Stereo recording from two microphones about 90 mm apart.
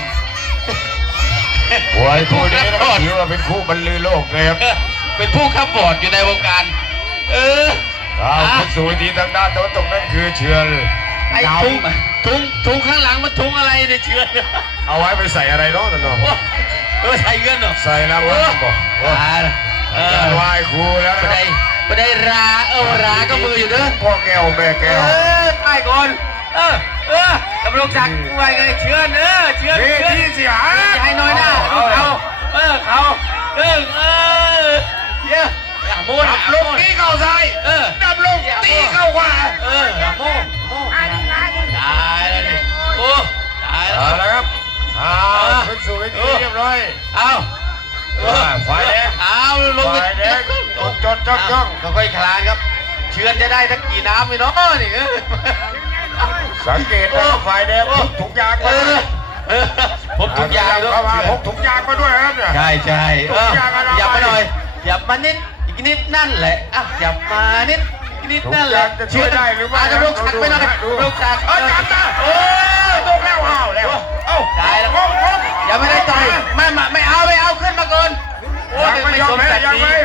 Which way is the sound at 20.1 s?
55° right (ahead or behind).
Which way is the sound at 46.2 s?
60° right (ahead or behind).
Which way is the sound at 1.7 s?
5° left (ahead or behind).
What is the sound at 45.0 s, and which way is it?
Sheep, 55° right (ahead or behind).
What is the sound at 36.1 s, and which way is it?
A man's voice, 55° right (ahead or behind).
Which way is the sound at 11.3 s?
40° right (ahead or behind).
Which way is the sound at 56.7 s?
40° right (ahead or behind).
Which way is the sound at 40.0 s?
45° right (ahead or behind).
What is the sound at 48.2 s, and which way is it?
A man's voice, 50° right (ahead or behind).